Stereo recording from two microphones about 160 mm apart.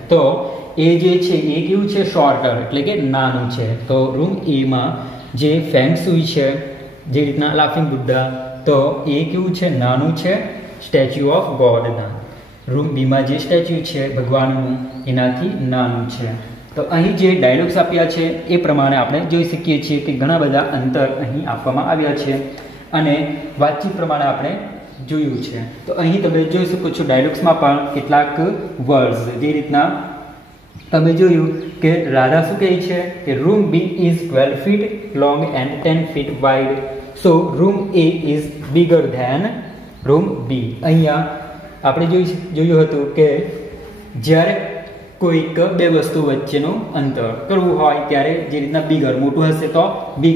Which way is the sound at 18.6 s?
35° left (ahead or behind).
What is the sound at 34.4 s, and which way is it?
A man's voice, 10° left (ahead or behind).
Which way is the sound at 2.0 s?
25° left (ahead or behind).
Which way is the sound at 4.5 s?
45° left (ahead or behind).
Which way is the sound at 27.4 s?
15° left (ahead or behind).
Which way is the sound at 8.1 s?
55° left (ahead or behind).